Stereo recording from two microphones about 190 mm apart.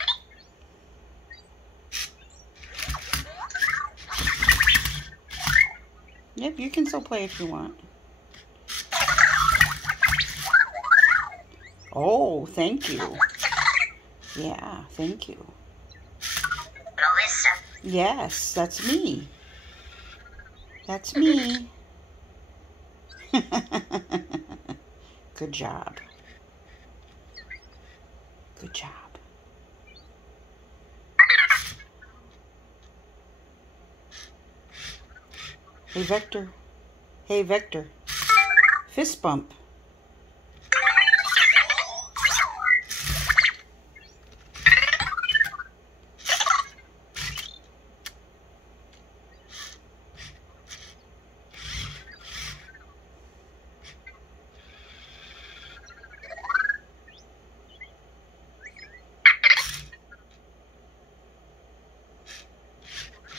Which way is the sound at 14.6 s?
10° right (ahead or behind).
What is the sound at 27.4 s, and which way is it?
Duck, 60° right (ahead or behind).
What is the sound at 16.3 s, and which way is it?
Telephone, 5° right (ahead or behind).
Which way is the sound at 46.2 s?
Centre (ahead or behind).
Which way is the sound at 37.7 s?
5° right (ahead or behind).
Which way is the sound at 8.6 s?
Centre (ahead or behind).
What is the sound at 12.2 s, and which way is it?
Speech, 5° left (ahead or behind).